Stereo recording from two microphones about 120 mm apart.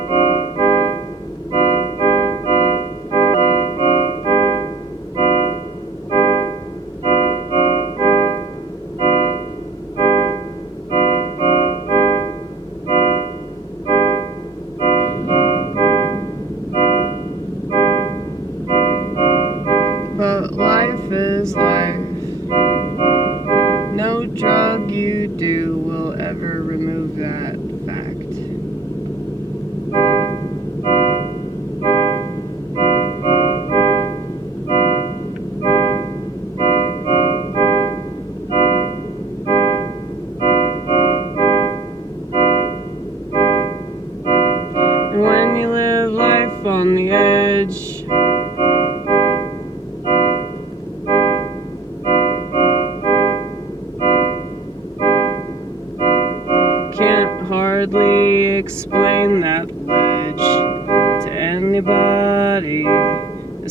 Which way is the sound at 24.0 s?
30° right (ahead or behind).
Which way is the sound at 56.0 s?
40° right (ahead or behind).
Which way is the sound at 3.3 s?
40° right (ahead or behind).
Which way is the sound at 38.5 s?
40° right (ahead or behind).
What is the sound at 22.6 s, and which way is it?
Music, 45° right (ahead or behind).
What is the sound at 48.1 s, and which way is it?
Keyboard, 40° right (ahead or behind).